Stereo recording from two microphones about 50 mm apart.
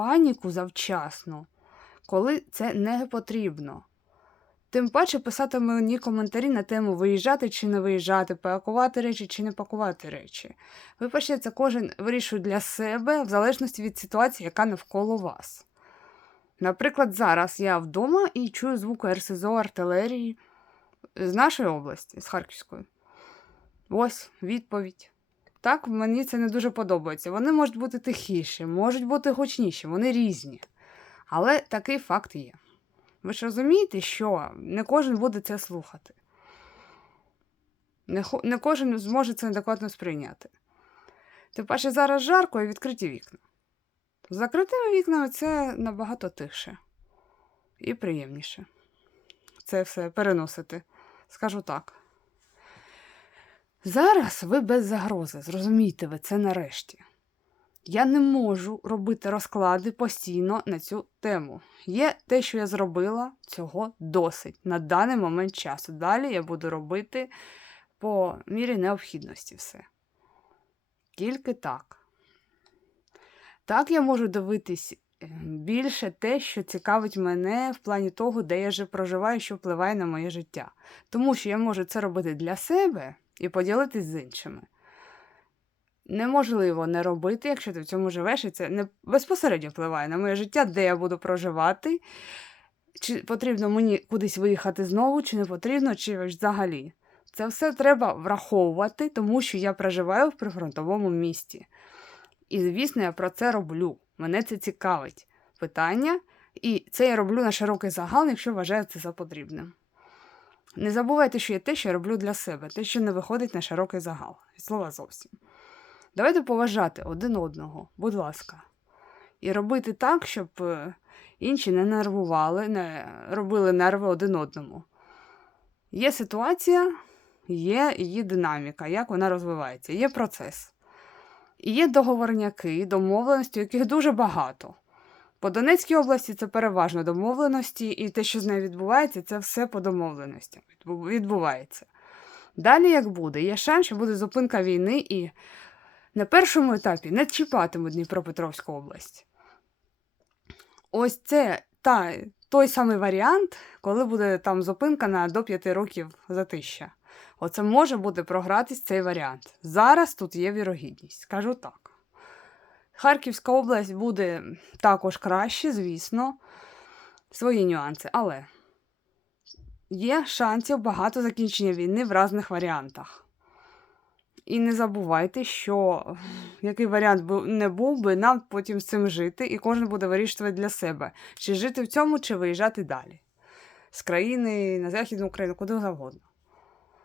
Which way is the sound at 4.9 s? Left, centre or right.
Centre.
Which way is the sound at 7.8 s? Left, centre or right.
Centre.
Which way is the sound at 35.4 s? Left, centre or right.
Left.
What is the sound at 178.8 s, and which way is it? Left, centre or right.
Speech, left.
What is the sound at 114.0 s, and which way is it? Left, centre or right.
Speech, centre.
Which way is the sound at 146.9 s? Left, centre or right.
Left.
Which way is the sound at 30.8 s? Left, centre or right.
Centre.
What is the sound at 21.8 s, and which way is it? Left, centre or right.
Speech, left.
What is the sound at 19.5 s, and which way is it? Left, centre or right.
Speech, centre.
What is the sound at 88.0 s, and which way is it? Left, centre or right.
Speech, centre.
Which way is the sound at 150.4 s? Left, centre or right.
Centre.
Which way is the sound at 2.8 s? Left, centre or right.
Centre.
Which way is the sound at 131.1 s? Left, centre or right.
Centre.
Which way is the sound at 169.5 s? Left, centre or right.
Left.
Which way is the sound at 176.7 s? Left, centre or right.
Left.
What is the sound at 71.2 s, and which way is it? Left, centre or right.
Speech, centre.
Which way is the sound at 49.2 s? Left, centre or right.
Left.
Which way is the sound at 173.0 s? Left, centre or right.
Right.